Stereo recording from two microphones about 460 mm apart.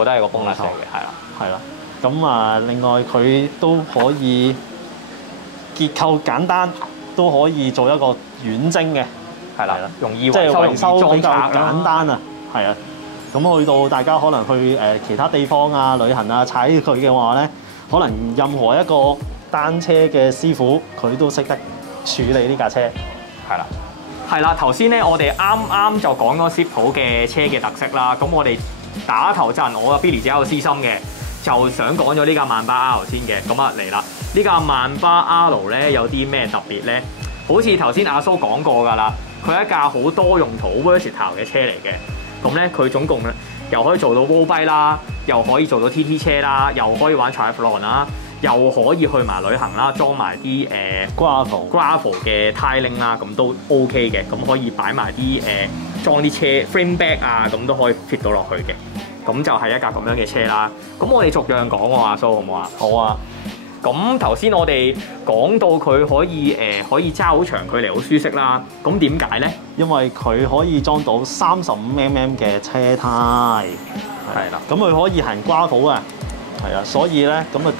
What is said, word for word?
覺得係個 bonus 嚟嘅，係啦，係啦。咁啊，另外佢都可以結構簡單，都可以做一個遠征嘅，係啦，容易維修，即係維修比較簡單啊，係啊。咁去到大家可能去誒其他地方啊、旅行啊踩佢嘅話咧，可能任何一個單車嘅師傅佢都識得處理呢架車，係啦。係啦，頭先咧我哋啱啱就講咗 Zippo 嘅車嘅特色啦，咁我哋打頭陣，我嘅 Billy 姐有個私心嘅，就想講咗呢架曼巴 R 先嘅，咁啊嚟啦！呢架曼巴 R 咧有啲咩特別咧？好似頭先阿蘇講過㗎啦，佢係一架好多用途 versatile 嘅車嚟嘅，咁咧佢總共咧又可以做到 road bike 啦，又可以做到 T T 車啦，又可以玩 triathlon 啦。又可以去埋旅行啦，裝埋啲誒 gravel gravel 嘅 tiling 啦，咁都 OK 嘅，咁可以擺埋啲誒裝啲車 frame bag 啊，咁都可以 fit 到落去嘅，咁就係一架咁樣嘅車啦。咁我哋逐樣講喎，阿蘇好唔好啊？好啊。咁頭先我哋講到佢可以誒、呃、可以揸好長距離，好舒適啦。咁點解咧？因為佢可以裝到三十五 mm 嘅車胎，係啦。咁佢可以行 gravel 啊，係啊，所以咧咁啊。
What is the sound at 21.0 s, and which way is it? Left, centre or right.
Speech, right.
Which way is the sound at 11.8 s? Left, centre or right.
Right.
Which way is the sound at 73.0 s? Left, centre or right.
Right.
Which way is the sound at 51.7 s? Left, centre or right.
Left.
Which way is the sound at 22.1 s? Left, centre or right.
Right.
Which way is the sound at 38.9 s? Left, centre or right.
Left.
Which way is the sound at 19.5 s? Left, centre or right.
Right.